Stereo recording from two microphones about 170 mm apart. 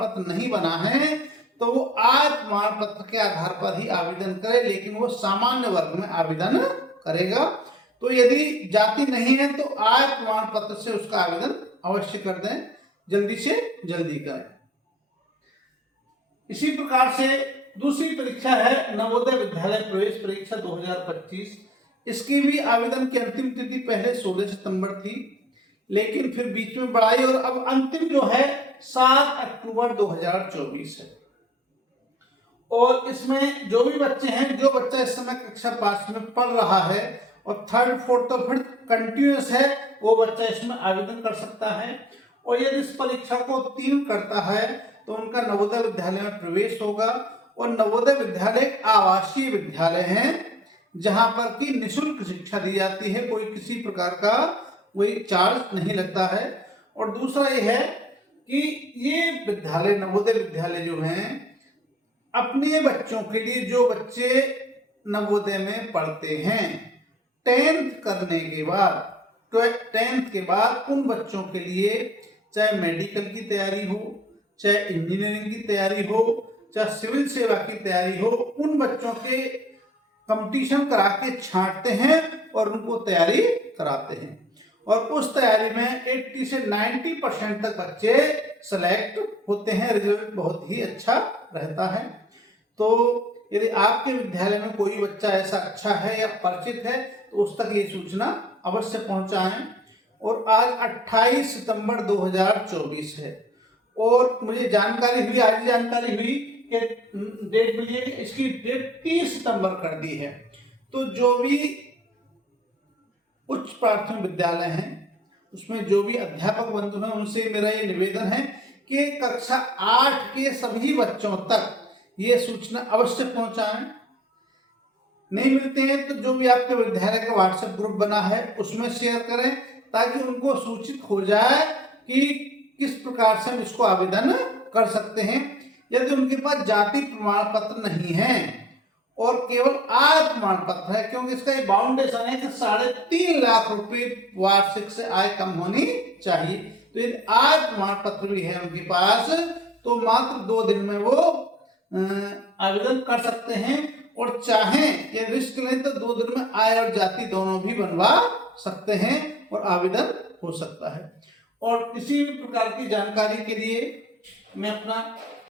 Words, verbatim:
पत्र नहीं बना है तो वो आय प्रमाण पत्र के आधार पर ही आवेदन करे, लेकिन वो सामान्य वर्ग में आवेदन करेगा। तो यदि जाति नहीं है तो आय प्रमाण पत्र से उसका आवेदन अवश्य कर दें, जल्दी से जल्दी करें। इसी प्रकार से दूसरी परीक्षा है नवोदय विद्यालय प्रवेश परीक्षा दो हज़ार पच्चीस। इसकी भी आवेदन की अंतिम तिथि पहले सोलह सितंबर थी, लेकिन फिर बीच में बढ़ाई और अब अंतिम जो है सात अक्टूबर दो हज़ार चौबीस है। और इसमें जो भी बच्चे हैं, जो बच्चा इस समय कक्षा पांच में पढ़ रहा है और थर्ड फोर्थ और फिफ्थ कंटिन्यूअस है, वो बच्चा इसमें आवेदन कर सकता है। और यदि इस परीक्षा को उत्तीर्ण करता है तो उनका नवोदय विद्यालय में प्रवेश होगा। और नवोदय विद्यालय आवासीय विद्यालय हैं जहां पर की निःशुल्क शिक्षा दी जाती है, कोई किसी प्रकार का कोई चार्ज नहीं लगता है। और दूसरा ये है कि ये विद्यालय नवोदय विद्यालय जो हैं अपने बच्चों के लिए, जो बच्चे नवोदय में पढ़ते हैं टेंथ करने के बाद, टेंथ के बाद उन बच्चों के लिए चाहे मेडिकल की तैयारी हो, चाहे इंजीनियरिंग की तैयारी हो, चाहे सिविल सेवा की तैयारी हो, उन बच्चों के कंपटीशन करा के छांटते हैं और उनको तैयारी कराते हैं। और उस तैयारी में अस्सी से नब्बे परसेंट तक बच्चे सेलेक्ट होते हैं, रिजल्ट बहुत ही अच्छा रहता है। तो यदि आपके विद्यालय में कोई बच्चा ऐसा अच्छा है या परिचित है तो उस तक ये सूचना अवश्य पहुंचाएं। और आज अट्ठाईस सितंबर दो हज़ार चौबीस है और मुझे जानकारी हुई, आज जानकारी हुई कि डेट मिली है, इसकी डेट तीस सितंबर कर दी है। तो जो भी उच्च प्राथमिक विद्यालय हैं उसमें जो भी अध्यापक बंधु हैं उनसे मेरा ये निवेदन है कि कक्षा आठ के सभी बच्चों तक ये सूचना अवश्य पहुंचाएं। नहीं मिलते हैं तो जो भी आपके विद्यालय का व्हाट्सएप ग्रुप बना है उसमें शेयर करें, ताकि उनको सूचित हो जाए कि किस प्रकार से हम इसको आवेदन कर सकते हैं। यदि उनके पास जाति प्रमाण पत्र नहीं है और केवल आय प्रमाण पत्र है, क्योंकि इसका ये बाउंडेशन है कि साढ़े तीन लाख रुपए वार्षिक से आय कम होनी चाहिए, तो यदि आय प्रमाण पत्र भी है उनके पास तो मात्र दो दिन में वो आवेदन कर सकते हैं। और चाहें ये रिस्क लें तो दो दिन में आय और जाति दोनों भी बनवा सकते हैं और आवेदन हो सकता है। और किसी भी प्रकार की जानकारी के लिए मैं अपना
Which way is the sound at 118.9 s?
25° right (ahead or behind).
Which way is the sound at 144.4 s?
25° right (ahead or behind).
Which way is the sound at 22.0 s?
20° right (ahead or behind).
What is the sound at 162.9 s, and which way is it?
Speech, 30° right (ahead or behind).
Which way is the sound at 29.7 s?
15° right (ahead or behind).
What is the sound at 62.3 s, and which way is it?
A man's voice, 20° right (ahead or behind).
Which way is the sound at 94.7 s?
20° right (ahead or behind).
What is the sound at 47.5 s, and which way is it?
A man's voice, 20° right (ahead or behind).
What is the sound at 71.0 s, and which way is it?
A man's voice, 20° right (ahead or behind).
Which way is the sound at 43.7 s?
15° right (ahead or behind).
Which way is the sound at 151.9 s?
20° right (ahead or behind).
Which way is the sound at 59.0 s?
15° right (ahead or behind).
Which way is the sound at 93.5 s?
20° right (ahead or behind).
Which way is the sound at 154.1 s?
25° right (ahead or behind).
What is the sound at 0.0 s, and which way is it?
A man's voice, 25° right (ahead or behind).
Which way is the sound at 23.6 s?
25° right (ahead or behind).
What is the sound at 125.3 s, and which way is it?
A man's voice, 20° right (ahead or behind).